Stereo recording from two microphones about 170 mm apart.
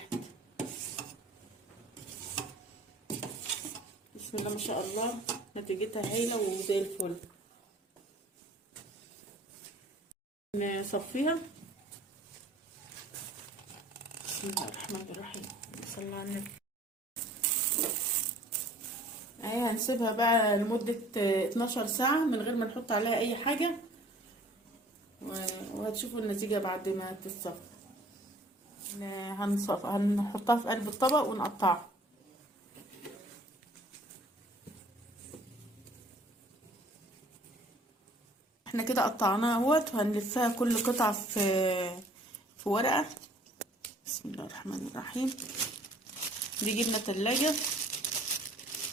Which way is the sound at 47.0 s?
40° left (ahead or behind).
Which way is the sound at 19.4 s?
15° left (ahead or behind).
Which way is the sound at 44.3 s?
25° left (ahead or behind).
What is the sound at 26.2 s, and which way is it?
A woman's voice, 25° left (ahead or behind).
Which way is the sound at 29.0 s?
25° left (ahead or behind).